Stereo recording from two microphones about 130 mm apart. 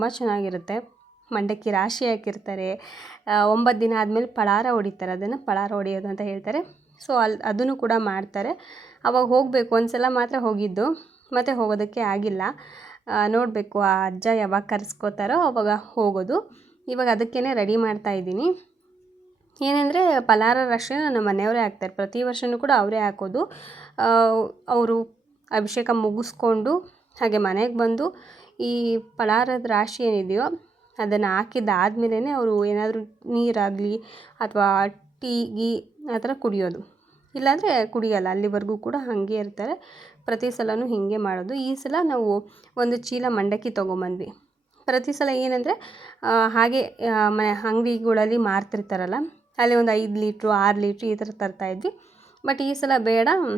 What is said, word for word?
ತುಂಬ ಚೆನ್ನಾಗಿರುತ್ತೆ. ಮಂಡಕ್ಕಿ ರಾಶಿ ಹಾಕಿರ್ತಾರೆ. ಒಂಬತ್ತು ದಿನ ಆದಮೇಲೆ ಪಳಾರ ಹೊಡಿತಾರೆ, ಅದನ್ನು ಪಳಾರ ಹೊಡಿಯೋದು ಅಂತ ಹೇಳ್ತಾರೆ. ಸೊ ಅಲ್ಲಿ ಅದನ್ನು ಕೂಡ ಮಾಡ್ತಾರೆ. ಅವಾಗ ಹೋಗಬೇಕು, ಒಂದು ಸಲ ಮಾತ್ರ ಹೋಗಿದ್ದು, ಮತ್ತು ಹೋಗೋದಕ್ಕೆ ಆಗಿಲ್ಲ. ನೋಡಬೇಕು ಆ ಅಜ್ಜ ಯಾವಾಗ ಕರೆಸ್ಕೋತಾರೋ ಅವಾಗ ಹೋಗೋದು. ಇವಾಗ ಅದಕ್ಕೇ ರೆಡಿ ಮಾಡ್ತಾಯಿದ್ದೀನಿ. ಏನಂದರೆ ಪಳಾರ ರಾಶಿನ ನಮ್ಮ ಮನೆಯವರೇ ಹಾಕ್ತಾರೆ, ಪ್ರತಿ ವರ್ಷವೂ ಕೂಡ ಅವರೇ ಹಾಕೋದು. ಅವರು ಅಭಿಷೇಕ ಮುಗಿಸ್ಕೊಂಡು ಹಾಗೆ ಮನೆಗೆ ಬಂದು ಈ ಪಳಾರದ ರಾಶಿ ಏನಿದೆಯೋ ಅದನ್ನು ಹಾಕಿದ್ದಾದ್ಮೇಲೆ ಅವರು ಏನಾದರೂ ನೀರಾಗಲಿ ಅಥವಾ ಟೀ ಗೀ ಆ ಥರ ಕುಡಿಯೋದು, ಇಲ್ಲಾಂದರೆ ಕುಡಿಯೋಲ್ಲ. ಅಲ್ಲಿವರೆಗೂ ಕೂಡ ಹಾಗೆ ಇರ್ತಾರೆ. ಪ್ರತಿ ಸಲವೂ ಹೀಗೆ ಮಾಡೋದು. ಈ ಸಲ ನಾವು ಒಂದು ಚೀಲ ಮಂಡಕ್ಕಿ ತೊಗೊಂಬಂದ್ವಿ. ಪ್ರತಿ ಸಲ ಏನಂದರೆ ಹಾಗೆ ಮ ಅಂಗಡಿಗಳಲ್ಲಿ ಮಾರ್ತಿರ್ತಾರಲ್ಲ, ಅಲ್ಲಿ ಒಂದು ಐದು ಲೀಟ್ರು ಆರು ಲೀಟ್ರು ಈ ಥರ ತರ್ತಾಯಿದ್ವಿ. ಬಟ್ ಈ ಸಲ ಬೇಡ,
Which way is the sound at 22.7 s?
30° left (ahead or behind).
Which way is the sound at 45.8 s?
40° left (ahead or behind).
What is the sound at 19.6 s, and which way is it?
A woman's voice, 35° left (ahead or behind).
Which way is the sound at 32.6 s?
25° left (ahead or behind).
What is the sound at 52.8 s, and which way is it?
A woman's voice, 5° left (ahead or behind).